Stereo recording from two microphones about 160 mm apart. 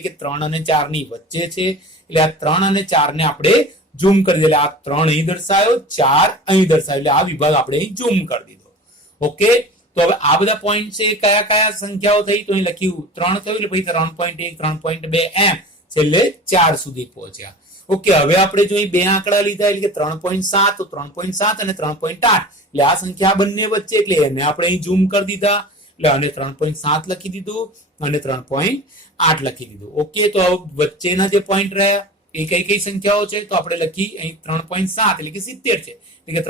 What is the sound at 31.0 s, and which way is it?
Speech, 25° left (ahead or behind).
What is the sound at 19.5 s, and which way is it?
Speech, 20° left (ahead or behind).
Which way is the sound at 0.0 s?
35° left (ahead or behind).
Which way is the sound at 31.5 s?
40° left (ahead or behind).